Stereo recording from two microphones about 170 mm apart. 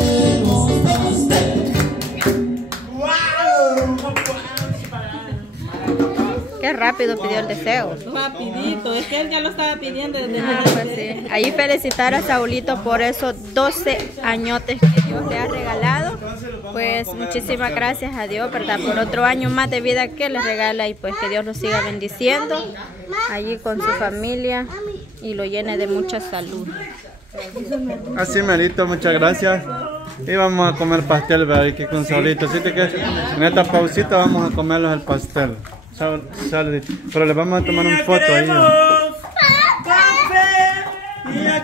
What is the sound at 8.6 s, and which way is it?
A woman's voice, 35° right (ahead or behind).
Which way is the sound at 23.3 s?
10° right (ahead or behind).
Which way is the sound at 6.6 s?
10° right (ahead or behind).